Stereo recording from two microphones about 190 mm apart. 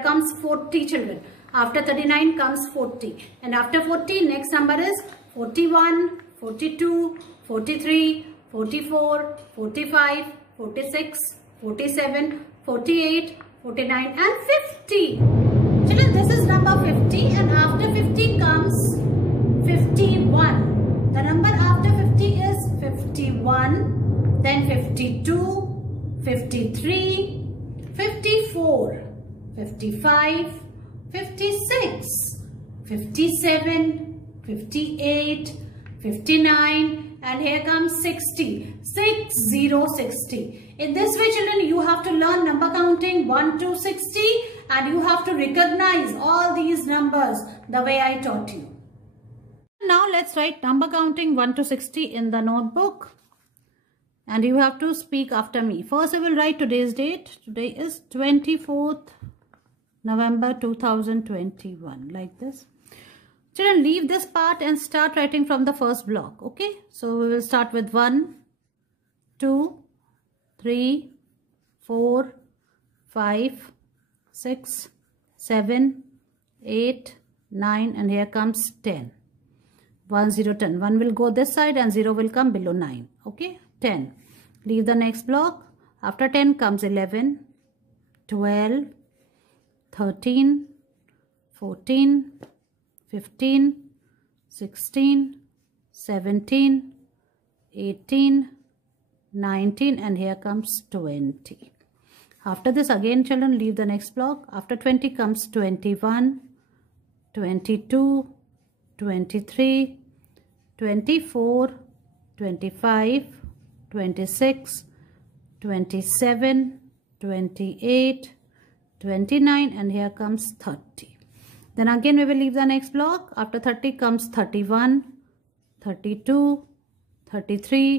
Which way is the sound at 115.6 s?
50° right (ahead or behind).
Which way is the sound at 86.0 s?
55° right (ahead or behind).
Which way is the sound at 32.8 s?
55° right (ahead or behind).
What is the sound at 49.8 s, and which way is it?
A woman's voice, 40° right (ahead or behind).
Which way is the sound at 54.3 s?
45° right (ahead or behind).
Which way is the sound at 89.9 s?
55° right (ahead or behind).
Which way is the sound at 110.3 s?
50° right (ahead or behind).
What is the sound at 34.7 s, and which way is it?
A woman's voice, 50° right (ahead or behind).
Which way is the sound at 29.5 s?
60° right (ahead or behind).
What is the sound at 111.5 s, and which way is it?
A woman's voice, 50° right (ahead or behind).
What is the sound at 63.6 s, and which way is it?
A woman's voice, 45° right (ahead or behind).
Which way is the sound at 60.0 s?
35° right (ahead or behind).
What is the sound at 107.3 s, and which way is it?
A woman's voice, 55° right (ahead or behind).